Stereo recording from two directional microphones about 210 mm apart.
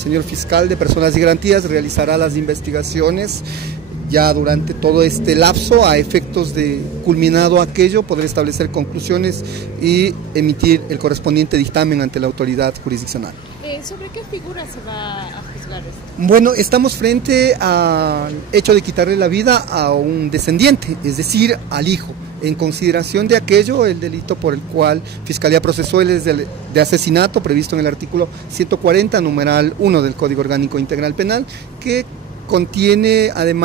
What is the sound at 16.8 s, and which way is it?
Speech, 50° right (ahead or behind).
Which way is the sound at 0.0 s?
50° right (ahead or behind).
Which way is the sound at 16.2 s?
40° right (ahead or behind).